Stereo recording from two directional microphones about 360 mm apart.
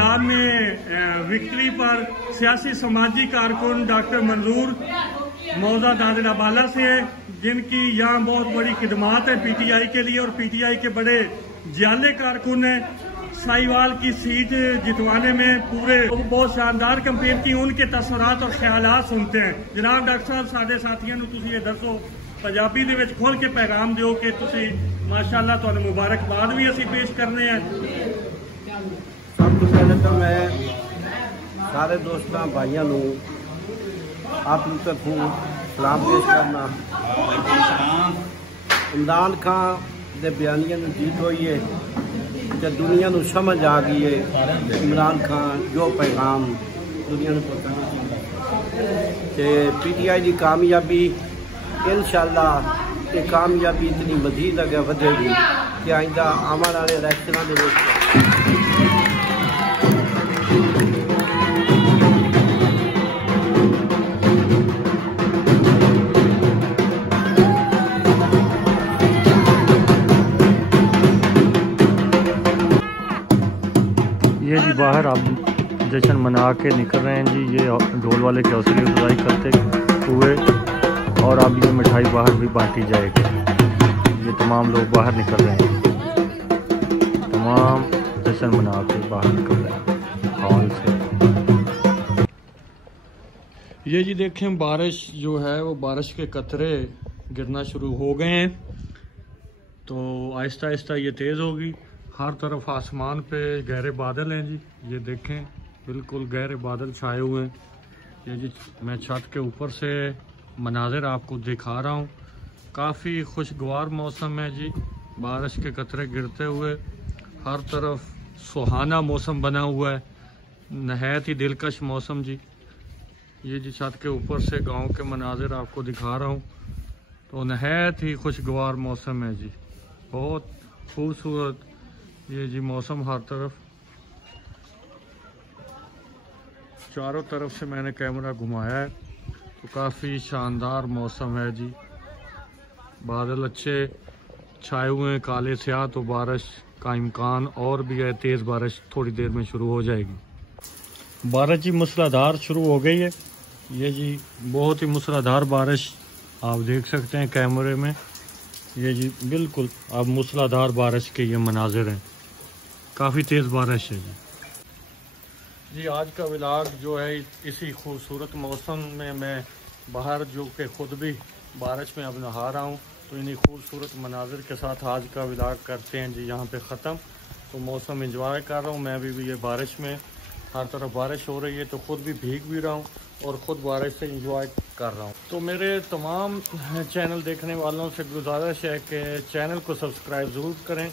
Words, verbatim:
में विक्ट्री पर सियासी समाजी कारकुन डॉक्टर मंजूर मौजा दादड़ाबाला से, जिनकी यहाँ बहुत बड़ी खिदमात है पीटीआई के लिए और पीटीआई के बड़े जाले कारकुन हैं। साहिवाल की सीट जितवाने में पूरे बहुत शानदार कैंपेन की, उनके तस्वरात और ख्यालात सुनते हैं। जनाब डॉक्टर साहब साडे साथियों को तुसीं ये दसो पंजाबी दे विच खोल के पैगाम दिओ कि तुसीं माशाअल्लाह तुहानूं मुबारकबाद भी असीं पेश करने हैं। सब तो पहले तो मैं सारे दोस्तों भाइयों को अपनी तरफों सलाम पेश करना। इमरान खान के बयानिया जीत हुई है तो दुनिया को समझ आ गई है इमरान खान जो पैगाम दुनिया को पहुँचाना। पी टी आई की कामयाबी इंशाअल्लाह ये कामयाबी इतनी मजीद अगे बढ़ेगी कि आइंदा आने वाले इलेक्शनों के ये जी बाहर आप जश्न मना के निकल रहे हैं जी। ये ढोल वाले की हौसले अफजाई करते हुए और अब ये मिठाई बाहर भी बांटी जाएगी। ये तमाम लोग बाहर निकल रहे हैं, तमाम जश्न मना के बाहर निकल रहे हैं हॉल से। ये जी देखें बारिश जो है वो बारिश के कतरे गिरना शुरू हो गए हैं, तो आहिस्ता आहिस्ता ये तेज़ होगी। हर तरफ आसमान पे गहरे बादल हैं जी, ये देखें बिल्कुल गहरे बादल छाए हुए हैं। ये जी मैं छत के ऊपर से मनाजिर आपको दिखा रहा हूँ। काफ़ी खुशगवार मौसम है जी, बारिश के कतरे गिरते हुए हर तरफ सुहाना मौसम बना हुआ है, नहायत ही दिलकश मौसम जी। ये जी छत के ऊपर से गांव के मनाजिर आपको दिखा रहा हूँ, तो नहायत ही खुशगवार मौसम है जी, बहुत खूबसूरत ये जी मौसम। हर तरफ चारों तरफ से मैंने कैमरा घुमाया है, तो काफ़ी शानदार मौसम है जी। बादल अच्छे छाए हुए हैं काले स्याह, तो बारिश का इम्कान और भी है, तेज़ बारिश थोड़ी देर में शुरू हो जाएगी। बारिश जी मूसलाधार शुरू हो गई है, ये जी बहुत ही मूसलाधार बारिश आप देख सकते हैं कैमरे में। ये जी बिल्कुल अब मूसलाधार बारिश के ये मनाजिर हैं, काफ़ी तेज़ बारिश है जी। जी आज का व्लॉग जो है इसी खूबसूरत मौसम में मैं बाहर जो कि ख़ुद भी बारिश में अब नहा रहा हूँ, तो इन्हीं खूबसूरत मनाजिर के साथ आज का व्लॉग करते हैं जी यहाँ पे ख़त्म। तो मौसम एंजॉय कर रहा हूँ मैं भी, भी ये बारिश में हर तरफ बारिश हो रही है, तो ख़ुद भी भीग भी रहा हूँ और ख़ुद बारिश से एंजॉय कर रहा हूँ। तो मेरे तमाम चैनल देखने वालों से गुजारिश है कि चैनल को सब्सक्राइब ज़रूर करें।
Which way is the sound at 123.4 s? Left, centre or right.
Centre.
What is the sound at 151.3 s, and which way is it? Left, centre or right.
Speech, centre.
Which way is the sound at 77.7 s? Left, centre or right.
Centre.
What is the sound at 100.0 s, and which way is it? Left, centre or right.
A man's voice, centre.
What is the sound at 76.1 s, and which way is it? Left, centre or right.
Speech, centre.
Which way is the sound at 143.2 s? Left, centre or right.
Centre.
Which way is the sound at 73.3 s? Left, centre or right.
Centre.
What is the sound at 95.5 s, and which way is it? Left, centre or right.
A man's voice, centre.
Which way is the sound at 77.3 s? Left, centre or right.
Centre.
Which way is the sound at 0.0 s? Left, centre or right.
Centre.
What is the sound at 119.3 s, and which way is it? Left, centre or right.
Speech, centre.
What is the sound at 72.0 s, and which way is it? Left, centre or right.
Music, centre.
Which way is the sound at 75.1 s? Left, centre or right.
Centre.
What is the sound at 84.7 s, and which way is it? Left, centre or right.
Music, centre.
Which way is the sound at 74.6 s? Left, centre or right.
Centre.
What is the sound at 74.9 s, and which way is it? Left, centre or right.
Speech, centre.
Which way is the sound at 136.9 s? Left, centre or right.
Centre.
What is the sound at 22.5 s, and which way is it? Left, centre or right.
A man's voice, centre.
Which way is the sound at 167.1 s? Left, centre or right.
Centre.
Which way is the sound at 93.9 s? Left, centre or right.
Centre.